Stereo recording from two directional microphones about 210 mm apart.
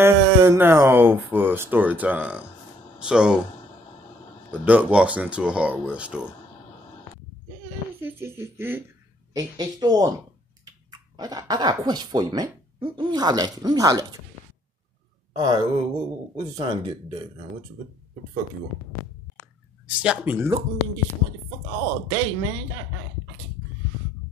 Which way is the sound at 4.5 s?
5° right (ahead or behind).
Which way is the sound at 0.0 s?
10° right (ahead or behind).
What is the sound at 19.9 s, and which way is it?
Speech, 5° right (ahead or behind).